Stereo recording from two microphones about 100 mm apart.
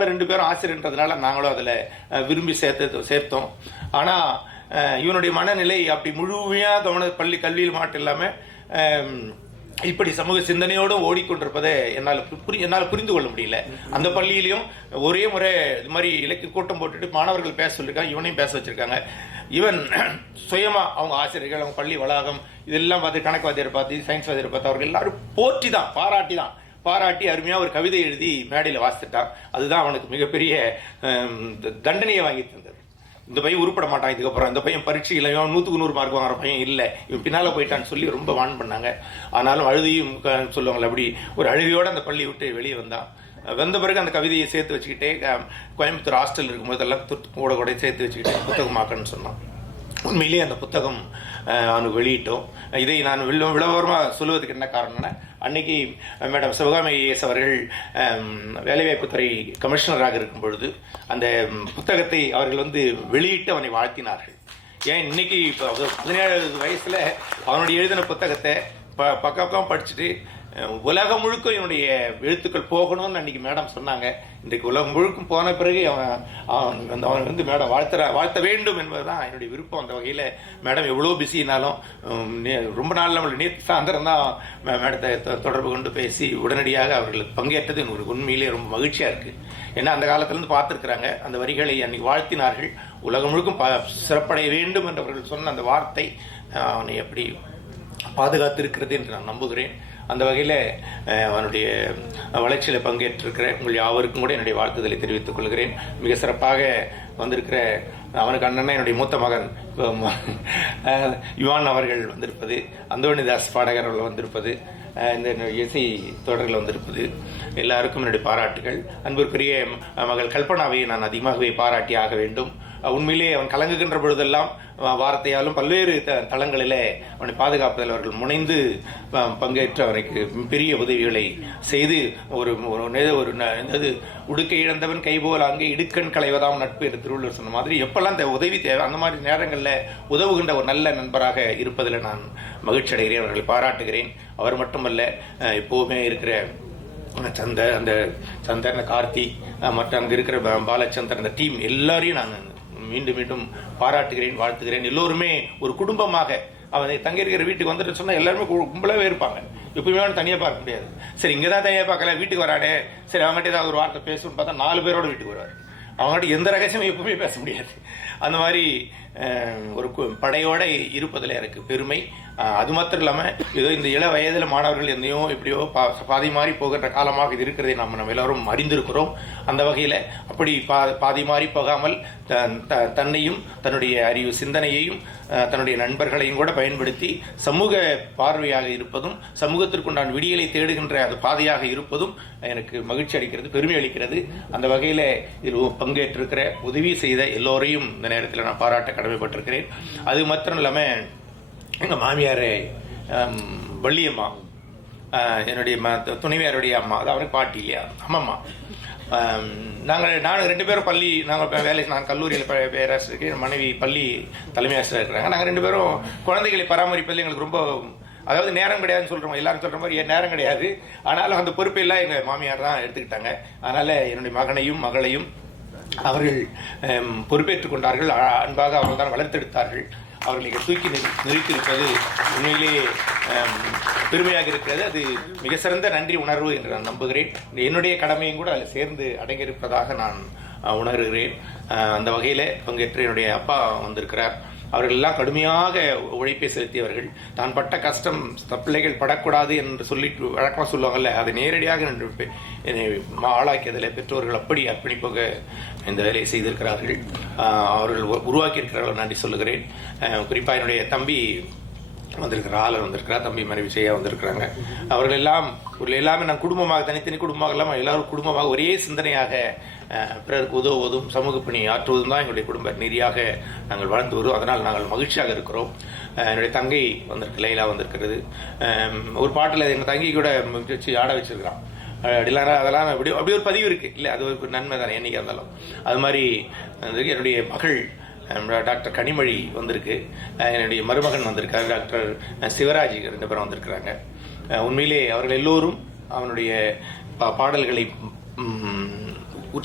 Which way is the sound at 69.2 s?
15° left (ahead or behind).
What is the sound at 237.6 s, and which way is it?
Speech, 15° left (ahead or behind).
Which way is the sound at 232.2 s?
5° left (ahead or behind).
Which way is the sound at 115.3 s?
15° left (ahead or behind).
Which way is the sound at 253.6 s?
20° left (ahead or behind).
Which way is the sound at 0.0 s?
15° left (ahead or behind).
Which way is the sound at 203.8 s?
15° left (ahead or behind).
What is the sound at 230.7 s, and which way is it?
Speech, 20° left (ahead or behind).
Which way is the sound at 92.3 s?
15° left (ahead or behind).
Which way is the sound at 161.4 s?
15° left (ahead or behind).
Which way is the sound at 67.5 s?
15° left (ahead or behind).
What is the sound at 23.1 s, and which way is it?
A man's voice, 15° left (ahead or behind).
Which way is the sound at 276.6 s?
15° left (ahead or behind).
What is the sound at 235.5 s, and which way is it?
Speech, 15° left (ahead or behind).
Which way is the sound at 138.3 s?
15° left (ahead or behind).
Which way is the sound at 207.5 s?
15° left (ahead or behind).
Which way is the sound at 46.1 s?
15° left (ahead or behind).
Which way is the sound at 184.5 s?
15° left (ahead or behind).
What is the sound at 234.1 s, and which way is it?
Speech, 15° left (ahead or behind).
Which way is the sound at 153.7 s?
15° left (ahead or behind).